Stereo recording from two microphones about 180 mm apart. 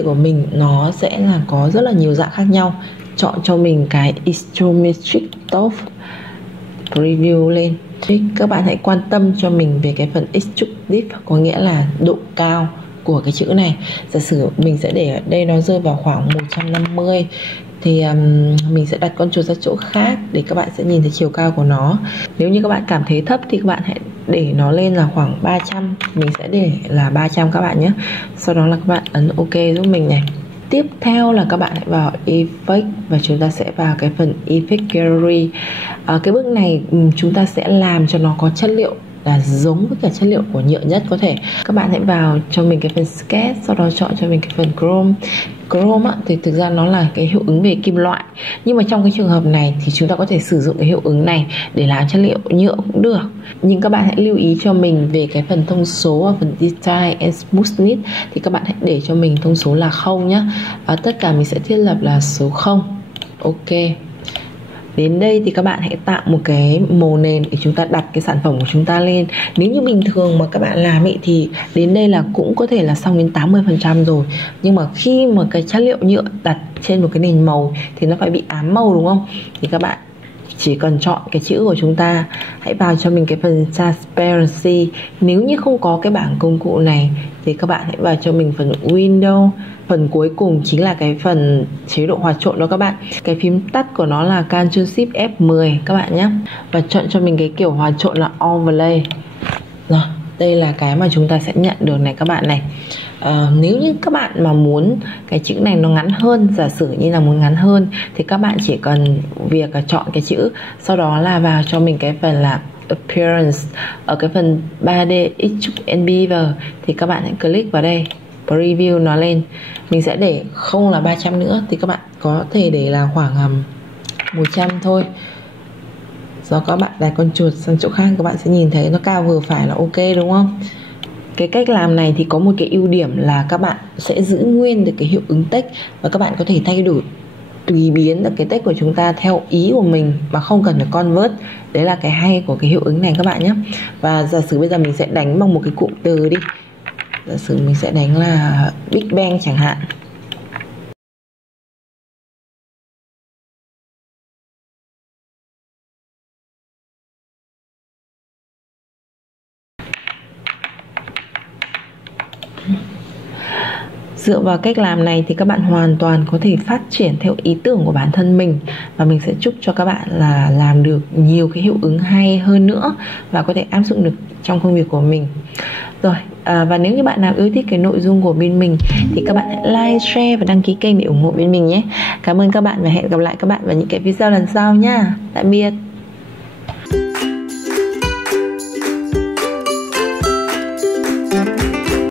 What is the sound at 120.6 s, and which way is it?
Speech, 25° left (ahead or behind).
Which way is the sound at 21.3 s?
20° left (ahead or behind).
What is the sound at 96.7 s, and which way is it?
Speech, 30° left (ahead or behind).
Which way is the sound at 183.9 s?
10° left (ahead or behind).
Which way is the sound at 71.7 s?
Centre (ahead or behind).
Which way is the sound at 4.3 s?
15° right (ahead or behind).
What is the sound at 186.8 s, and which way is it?
Music, centre (ahead or behind).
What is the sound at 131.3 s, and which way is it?
A woman's voice, 10° left (ahead or behind).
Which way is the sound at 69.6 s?
20° left (ahead or behind).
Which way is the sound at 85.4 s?
10° left (ahead or behind).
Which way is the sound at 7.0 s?
15° left (ahead or behind).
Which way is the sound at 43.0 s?
15° left (ahead or behind).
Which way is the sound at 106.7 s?
10° left (ahead or behind).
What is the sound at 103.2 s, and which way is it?
Speech, 30° left (ahead or behind).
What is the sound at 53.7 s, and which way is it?
A woman's voice, 15° left (ahead or behind).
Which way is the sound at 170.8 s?
10° left (ahead or behind).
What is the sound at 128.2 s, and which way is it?
A woman's voice, 20° left (ahead or behind).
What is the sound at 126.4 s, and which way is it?
Speech, 20° left (ahead or behind).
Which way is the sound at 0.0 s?
30° left (ahead or behind).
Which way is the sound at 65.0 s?
5° left (ahead or behind).